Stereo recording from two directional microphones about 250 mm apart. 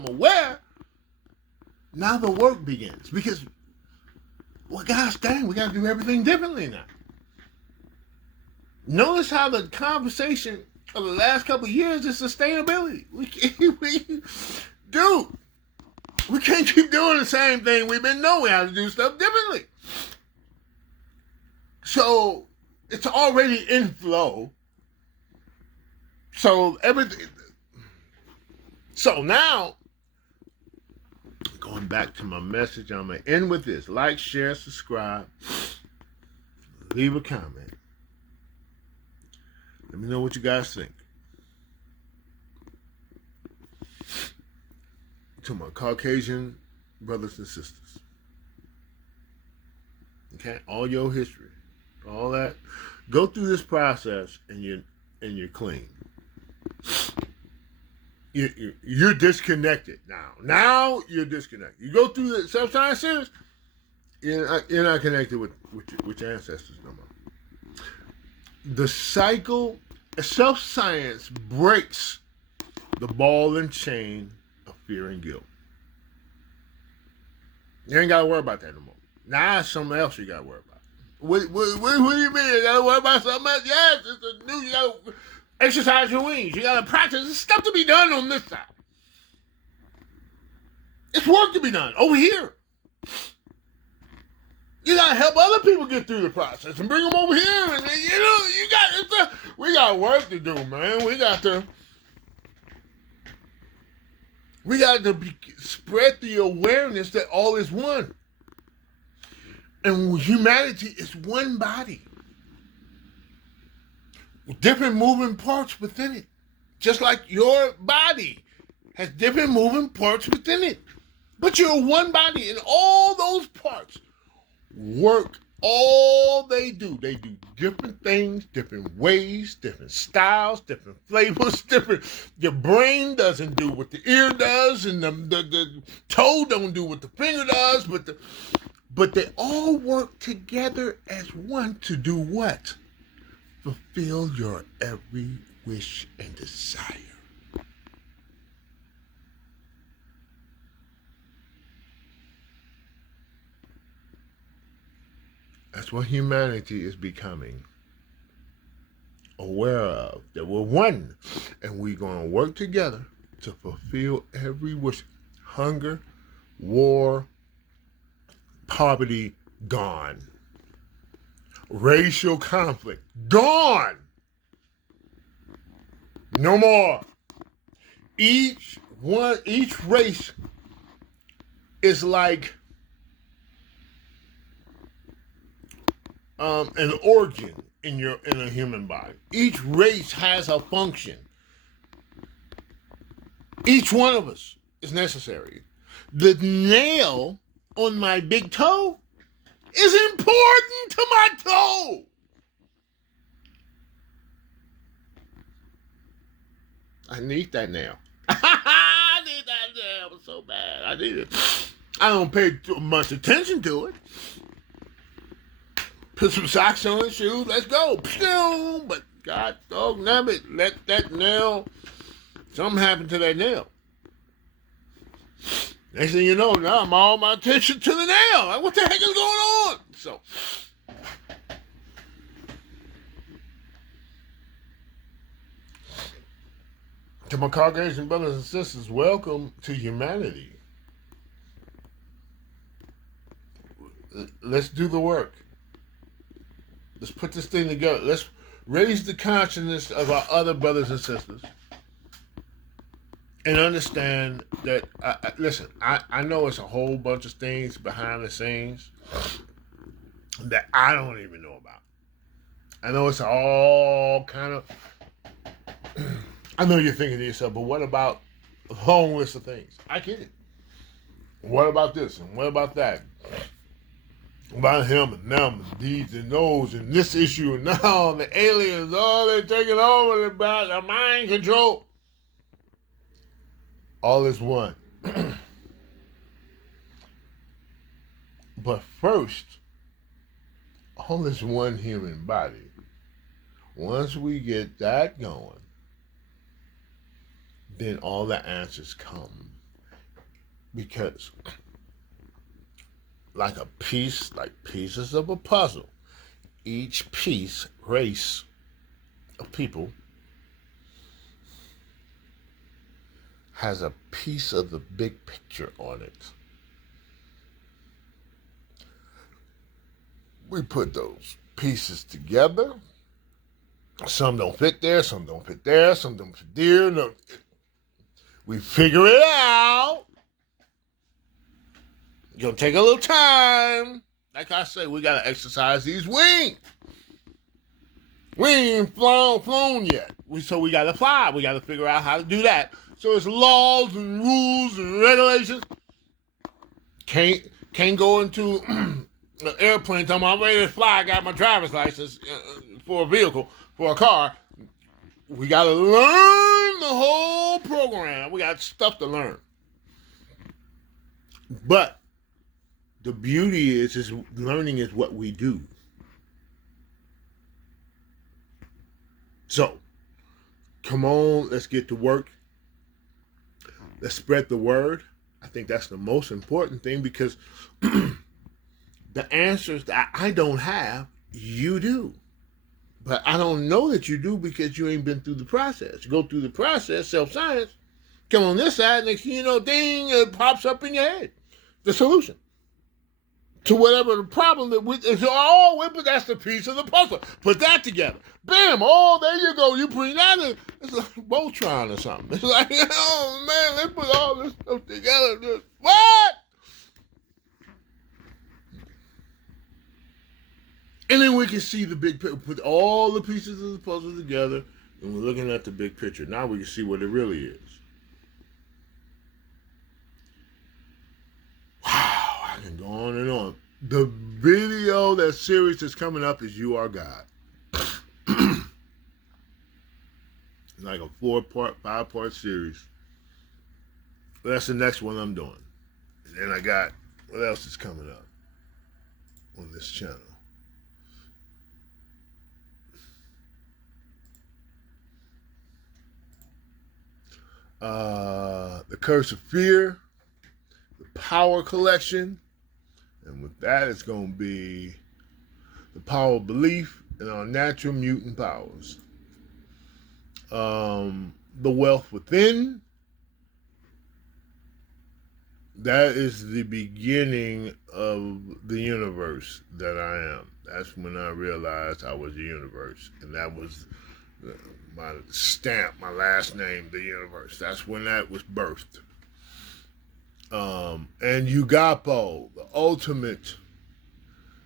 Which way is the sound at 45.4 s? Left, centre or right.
Centre.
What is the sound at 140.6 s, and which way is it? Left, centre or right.
Speech, centre.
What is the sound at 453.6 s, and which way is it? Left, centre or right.
Speech, centre.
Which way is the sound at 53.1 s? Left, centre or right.
Centre.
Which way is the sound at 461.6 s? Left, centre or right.
Centre.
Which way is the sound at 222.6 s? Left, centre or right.
Centre.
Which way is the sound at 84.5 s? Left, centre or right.
Centre.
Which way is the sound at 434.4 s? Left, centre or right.
Centre.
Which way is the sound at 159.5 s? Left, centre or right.
Centre.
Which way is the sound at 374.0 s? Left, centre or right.
Centre.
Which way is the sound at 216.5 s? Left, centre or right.
Centre.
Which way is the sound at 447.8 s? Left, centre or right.
Centre.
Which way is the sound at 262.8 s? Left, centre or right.
Centre.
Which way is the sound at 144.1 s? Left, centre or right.
Centre.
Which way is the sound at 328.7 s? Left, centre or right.
Centre.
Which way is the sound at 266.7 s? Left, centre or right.
Centre.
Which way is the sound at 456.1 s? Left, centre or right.
Centre.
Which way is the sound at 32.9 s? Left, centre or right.
Centre.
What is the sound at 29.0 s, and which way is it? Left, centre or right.
Speech, centre.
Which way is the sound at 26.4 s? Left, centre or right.
Centre.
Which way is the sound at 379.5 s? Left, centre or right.
Centre.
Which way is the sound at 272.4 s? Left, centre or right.
Centre.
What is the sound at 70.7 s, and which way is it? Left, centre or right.
A man's voice, centre.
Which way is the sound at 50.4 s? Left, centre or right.
Centre.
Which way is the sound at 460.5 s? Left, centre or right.
Centre.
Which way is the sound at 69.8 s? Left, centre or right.
Centre.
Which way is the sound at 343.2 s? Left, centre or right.
Centre.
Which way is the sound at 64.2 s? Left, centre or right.
Right.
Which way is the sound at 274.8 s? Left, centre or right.
Centre.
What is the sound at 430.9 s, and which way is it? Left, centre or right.
A man's voice, centre.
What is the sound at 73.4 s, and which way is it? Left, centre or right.
A man's voice, centre.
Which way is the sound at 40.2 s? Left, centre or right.
Centre.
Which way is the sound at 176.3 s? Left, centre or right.
Centre.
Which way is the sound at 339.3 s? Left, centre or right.
Centre.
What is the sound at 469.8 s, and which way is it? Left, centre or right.
Speech, centre.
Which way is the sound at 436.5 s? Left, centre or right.
Centre.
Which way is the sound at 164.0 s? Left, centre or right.
Centre.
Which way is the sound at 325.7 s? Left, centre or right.
Right.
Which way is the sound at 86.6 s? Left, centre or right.
Centre.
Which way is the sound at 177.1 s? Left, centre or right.
Centre.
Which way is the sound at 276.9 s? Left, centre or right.
Centre.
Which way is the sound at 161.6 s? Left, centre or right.
Centre.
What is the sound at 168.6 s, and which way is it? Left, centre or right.
Speech, centre.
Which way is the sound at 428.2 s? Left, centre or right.
Centre.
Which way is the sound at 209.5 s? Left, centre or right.
Centre.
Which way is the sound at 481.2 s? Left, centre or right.
Centre.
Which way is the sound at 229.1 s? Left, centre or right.
Centre.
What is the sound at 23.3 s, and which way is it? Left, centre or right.
A man's voice, centre.